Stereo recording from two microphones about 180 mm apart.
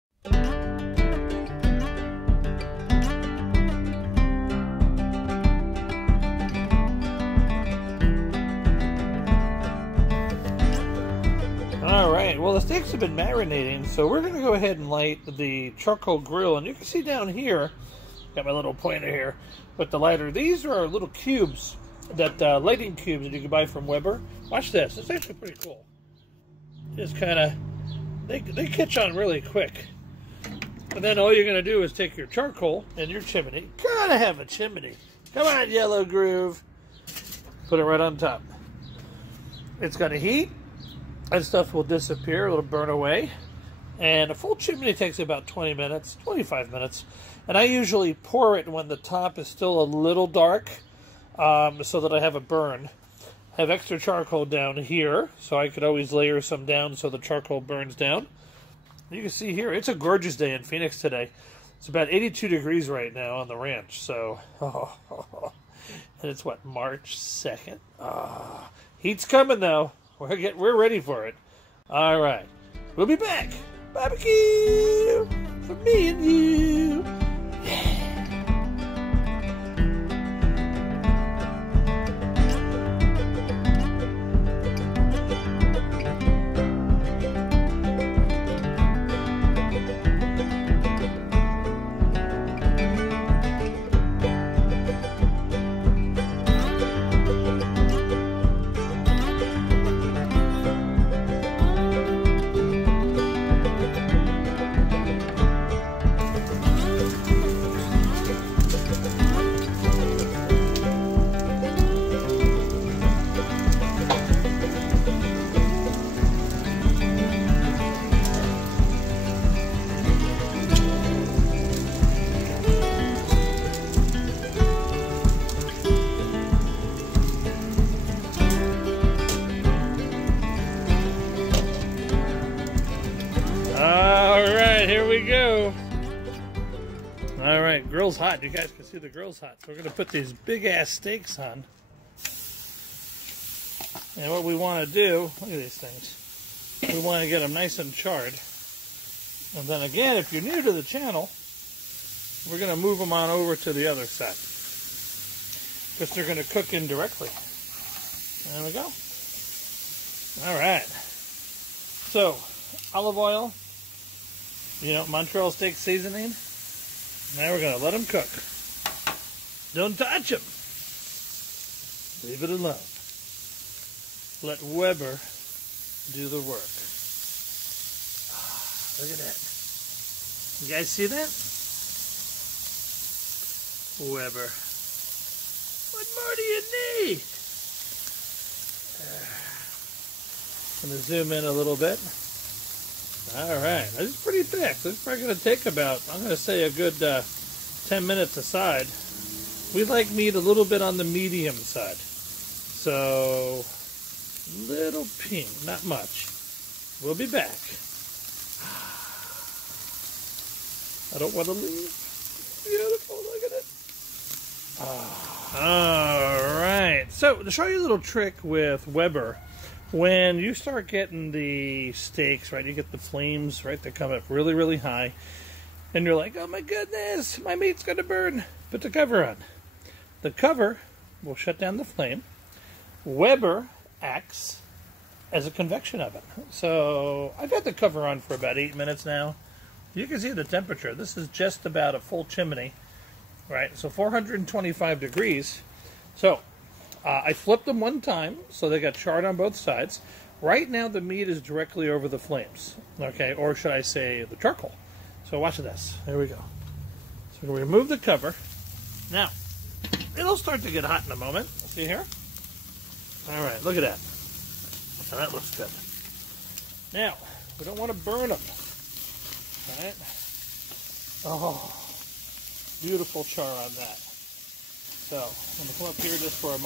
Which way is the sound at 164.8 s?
15° right (ahead or behind).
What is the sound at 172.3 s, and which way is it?
Speech, 10° left (ahead or behind).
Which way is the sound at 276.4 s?
20° right (ahead or behind).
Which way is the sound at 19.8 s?
10° left (ahead or behind).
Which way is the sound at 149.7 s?
20° right (ahead or behind).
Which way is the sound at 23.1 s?
10° left (ahead or behind).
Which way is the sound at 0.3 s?
Centre (ahead or behind).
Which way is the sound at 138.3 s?
15° right (ahead or behind).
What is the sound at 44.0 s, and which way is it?
Speech, 10° left (ahead or behind).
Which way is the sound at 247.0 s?
10° right (ahead or behind).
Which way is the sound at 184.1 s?
Centre (ahead or behind).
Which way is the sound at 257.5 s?
15° right (ahead or behind).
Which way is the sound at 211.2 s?
5° left (ahead or behind).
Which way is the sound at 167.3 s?
15° right (ahead or behind).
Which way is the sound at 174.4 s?
10° left (ahead or behind).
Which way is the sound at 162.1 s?
15° right (ahead or behind).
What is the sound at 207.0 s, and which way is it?
Speech, 5° left (ahead or behind).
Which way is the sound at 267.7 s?
20° right (ahead or behind).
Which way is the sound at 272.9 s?
25° right (ahead or behind).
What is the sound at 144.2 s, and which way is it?
Speech, 20° right (ahead or behind).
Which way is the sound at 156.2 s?
15° right (ahead or behind).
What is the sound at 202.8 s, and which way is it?
Speech, 5° left (ahead or behind).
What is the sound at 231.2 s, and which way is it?
Speech, 10° right (ahead or behind).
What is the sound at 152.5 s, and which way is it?
Speech, 25° right (ahead or behind).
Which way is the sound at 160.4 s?
15° right (ahead or behind).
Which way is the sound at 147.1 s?
20° right (ahead or behind).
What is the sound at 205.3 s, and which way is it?
Speech, 10° left (ahead or behind).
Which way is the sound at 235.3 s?
10° right (ahead or behind).